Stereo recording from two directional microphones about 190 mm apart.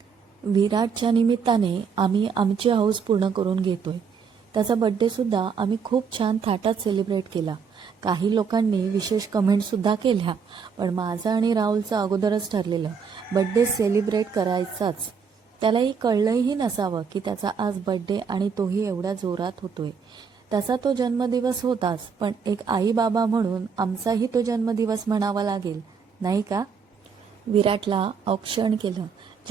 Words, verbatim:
विराटच्या निमित्ताने आम्ही आमची हौस पूर्ण करून घेतोय. त्याचा बड्डेसुद्धा आम्ही खूप छान थाटात सेलिब्रेट केला. काही लोकांनी विशेष कमेंटसुद्धा केल्या, पण माझं आणि राहुलचं अगोदरच ठरलेलं बड्डे सेलिब्रेट करायचाच. त्यालाही कळलंही नसावं की त्याचा आज बड्डे आणि तोही एवढ्या जोरात होतोय. त्याचा तो जन्मदिवस होताच, पण एक आई बाबा म्हणून आमचाही तो जन्मदिवस म्हणावा लागेल, नाही का? विराटला औक्षण केलं.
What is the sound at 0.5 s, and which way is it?
A woman's voice, 20° right (ahead or behind).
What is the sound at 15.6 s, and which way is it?
A woman's voice, 25° right (ahead or behind).